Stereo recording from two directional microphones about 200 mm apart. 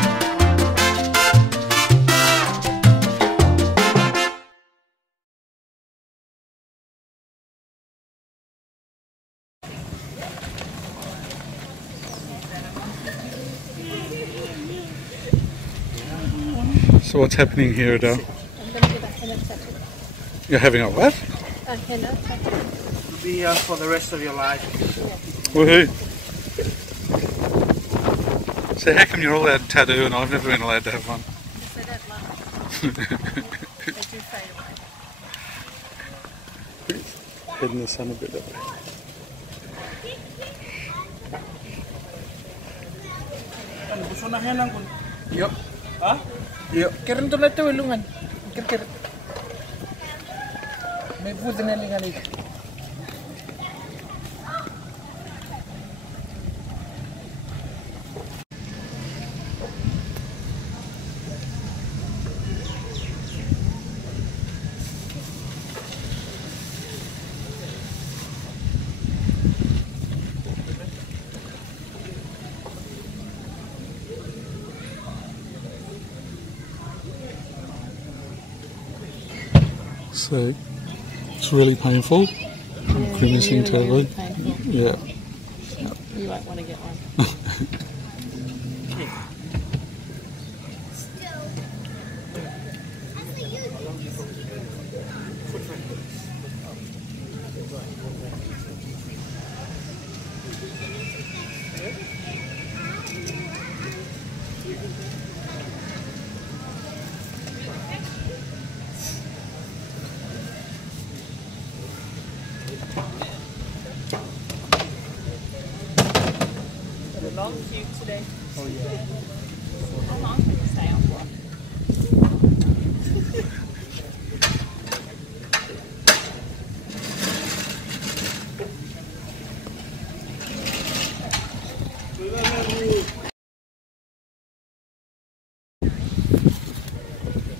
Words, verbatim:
So what's happening here, Adele? I'm going to get a henna tattoo. You're having a what? A henna tattoo. It'll be uh, for the rest of your life. Yeah. Woohoo! So how come you're allowed to tattoo and I've never been allowed to have one? Because they don't last. They do fade away. Head in the sun a bit that way. Ano, gusto na henna ko? Yup. Ha? Yo, kirim to na ito, ilungan. Kir-kir. May food na lingan ito. So it's really painful. Yeah, grimacing really, really painful. Yeah. You won't want to get one. Long queue today. Oh yeah. How long can you stay on for?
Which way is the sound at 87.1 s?
30° left (ahead or behind).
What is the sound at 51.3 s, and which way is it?
Speech, 20° right (ahead or behind).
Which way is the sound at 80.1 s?
20° left (ahead or behind).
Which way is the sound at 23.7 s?
10° right (ahead or behind).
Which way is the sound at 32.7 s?
Centre (ahead or behind).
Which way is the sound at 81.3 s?
30° left (ahead or behind).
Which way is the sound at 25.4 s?
Centre (ahead or behind).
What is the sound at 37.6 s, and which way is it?
Speech, 15° left (ahead or behind).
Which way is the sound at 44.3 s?
30° right (ahead or behind).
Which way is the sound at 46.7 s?
10° right (ahead or behind).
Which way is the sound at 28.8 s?
Centre (ahead or behind).